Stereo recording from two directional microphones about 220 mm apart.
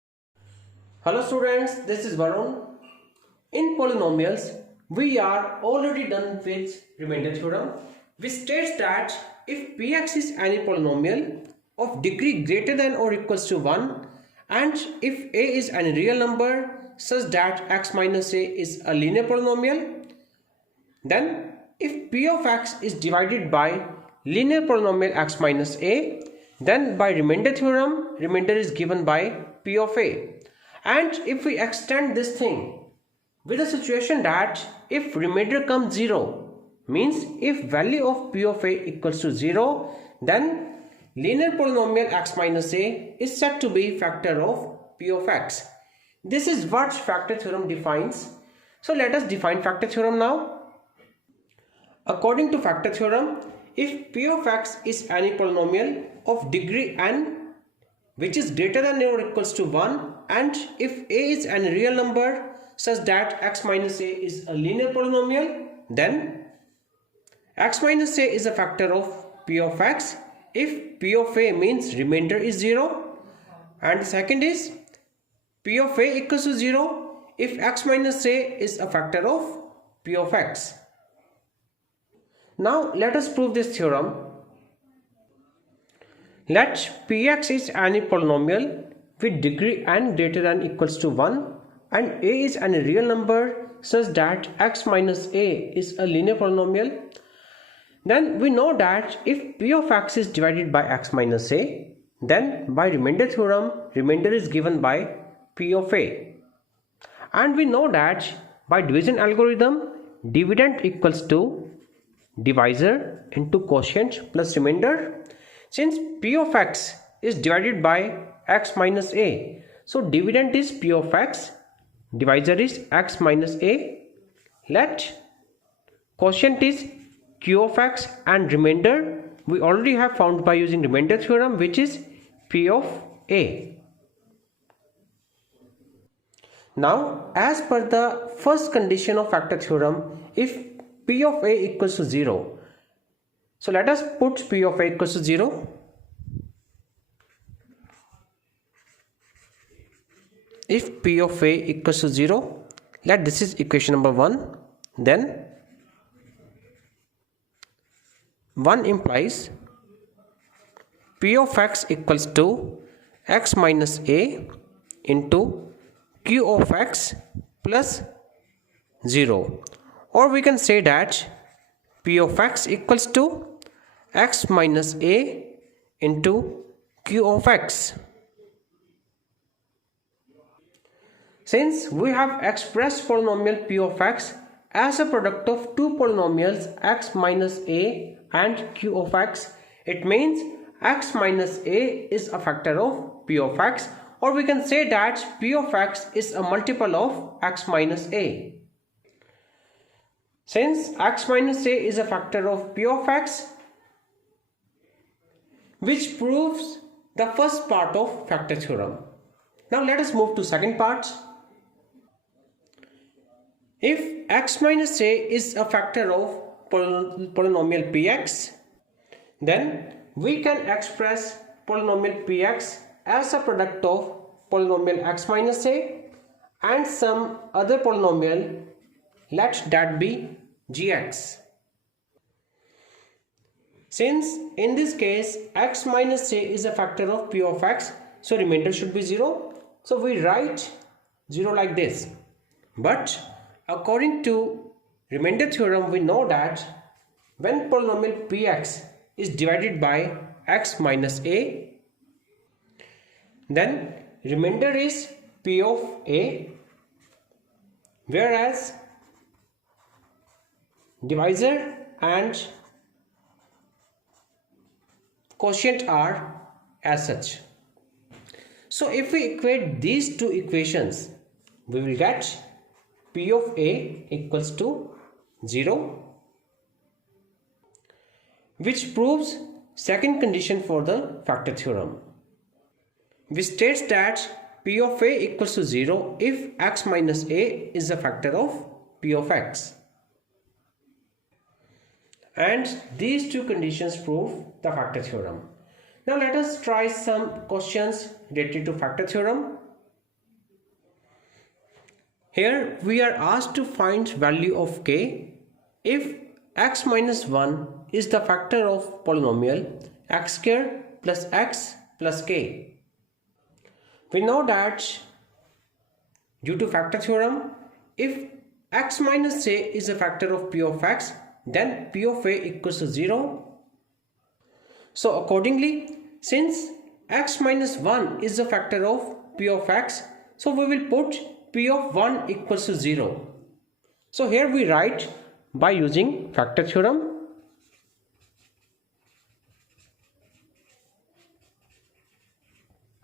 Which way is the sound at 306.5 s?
40° right (ahead or behind).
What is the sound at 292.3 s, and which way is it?
Speech, 40° right (ahead or behind).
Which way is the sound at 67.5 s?
45° right (ahead or behind).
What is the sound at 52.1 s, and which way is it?
A woman's voice, 25° right (ahead or behind).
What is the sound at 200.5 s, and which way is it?
Speech, centre (ahead or behind).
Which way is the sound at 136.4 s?
25° right (ahead or behind).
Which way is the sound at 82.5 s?
15° right (ahead or behind).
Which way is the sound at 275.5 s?
50° right (ahead or behind).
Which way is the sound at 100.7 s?
15° left (ahead or behind).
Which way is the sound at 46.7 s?
10° right (ahead or behind).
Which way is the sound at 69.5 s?
45° right (ahead or behind).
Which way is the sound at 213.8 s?
40° right (ahead or behind).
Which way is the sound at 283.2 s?
40° right (ahead or behind).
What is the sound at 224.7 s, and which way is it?
A woman's voice, 40° right (ahead or behind).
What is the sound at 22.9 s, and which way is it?
Speech, 25° right (ahead or behind).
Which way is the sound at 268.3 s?
45° right (ahead or behind).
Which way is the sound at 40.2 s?
15° right (ahead or behind).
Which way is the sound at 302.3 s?
45° right (ahead or behind).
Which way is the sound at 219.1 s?
45° right (ahead or behind).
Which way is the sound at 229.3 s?
40° right (ahead or behind).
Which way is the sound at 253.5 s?
40° right (ahead or behind).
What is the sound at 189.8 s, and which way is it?
Speech, 5° left (ahead or behind).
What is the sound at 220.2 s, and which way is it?
A woman's voice, 45° right (ahead or behind).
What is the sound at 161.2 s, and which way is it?
A woman's voice, 50° right (ahead or behind).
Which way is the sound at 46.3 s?
30° right (ahead or behind).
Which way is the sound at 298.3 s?
35° right (ahead or behind).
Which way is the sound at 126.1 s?
35° left (ahead or behind).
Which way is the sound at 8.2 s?
55° right (ahead or behind).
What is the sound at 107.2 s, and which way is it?
Speech, 20° left (ahead or behind).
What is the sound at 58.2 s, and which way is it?
A woman's voice, 45° right (ahead or behind).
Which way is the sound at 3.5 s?
15° right (ahead or behind).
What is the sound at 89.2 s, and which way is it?
Speech, 15° left (ahead or behind).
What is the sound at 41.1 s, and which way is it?
Speech, 40° right (ahead or behind).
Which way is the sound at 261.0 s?
45° right (ahead or behind).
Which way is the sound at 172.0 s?
50° right (ahead or behind).